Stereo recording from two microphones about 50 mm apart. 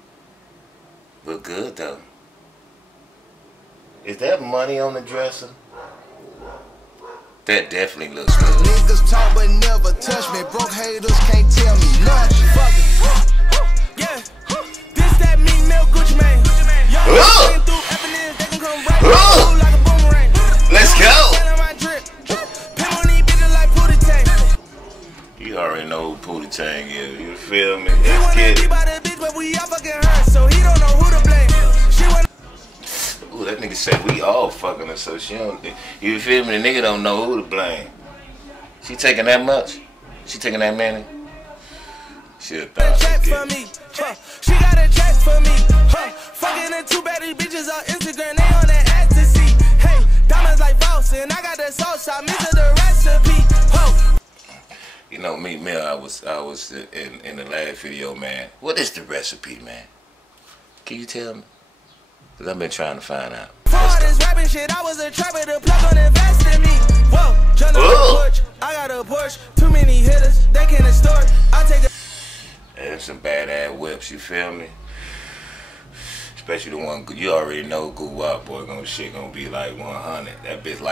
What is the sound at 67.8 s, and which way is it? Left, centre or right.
A man's voice, centre.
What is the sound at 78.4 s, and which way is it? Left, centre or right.
A man's voice, centre.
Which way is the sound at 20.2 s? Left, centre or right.
Centre.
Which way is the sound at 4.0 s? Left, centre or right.
Right.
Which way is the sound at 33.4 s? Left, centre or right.
Centre.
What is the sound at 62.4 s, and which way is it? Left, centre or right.
Speech, centre.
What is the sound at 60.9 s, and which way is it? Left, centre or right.
Speech, centre.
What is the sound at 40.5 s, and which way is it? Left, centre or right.
Speech, centre.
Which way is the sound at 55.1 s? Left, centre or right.
Centre.